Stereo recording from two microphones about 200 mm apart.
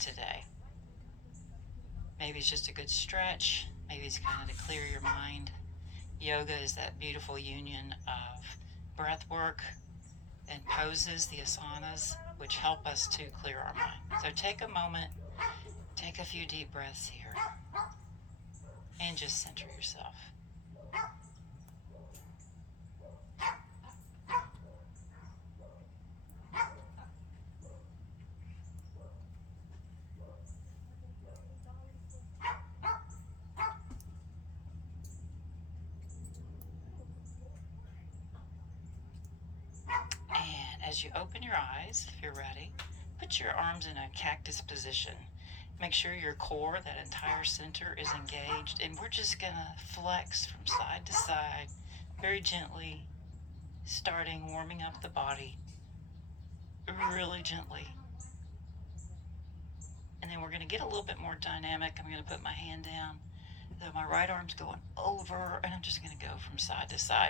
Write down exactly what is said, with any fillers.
today. Maybe it's just a good stretch. Maybe it's kind of to clear your mind. Yoga is that beautiful union of breath work and poses, the asanas, which help us to clear our mind. So take a moment, take a few deep breaths here, and just center yourself. As you open your eyes, if you're ready, put your arms in a cactus position. Make sure your core, that entire center, is engaged, and we're just gonna flex from side to side, very gently, starting warming up the body, really gently. And then we're gonna get a little bit more dynamic. I'm gonna put my hand down, so my right arm's going over, and I'm just gonna go from side to side.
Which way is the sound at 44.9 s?
35° left (ahead or behind).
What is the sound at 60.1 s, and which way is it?
Speech, 35° left (ahead or behind).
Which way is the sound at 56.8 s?
35° left (ahead or behind).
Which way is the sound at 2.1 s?
35° left (ahead or behind).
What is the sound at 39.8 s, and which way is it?
A woman's voice, 35° left (ahead or behind).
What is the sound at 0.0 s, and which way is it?
A woman's voice, 35° left (ahead or behind).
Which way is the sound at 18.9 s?
35° left (ahead or behind).